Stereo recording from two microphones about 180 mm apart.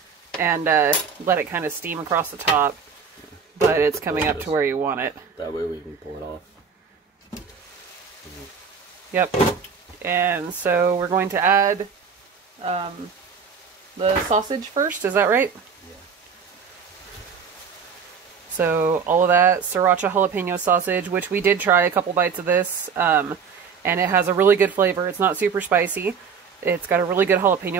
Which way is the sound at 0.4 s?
15° right (ahead or behind).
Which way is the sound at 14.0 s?
45° right (ahead or behind).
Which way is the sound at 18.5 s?
10° right (ahead or behind).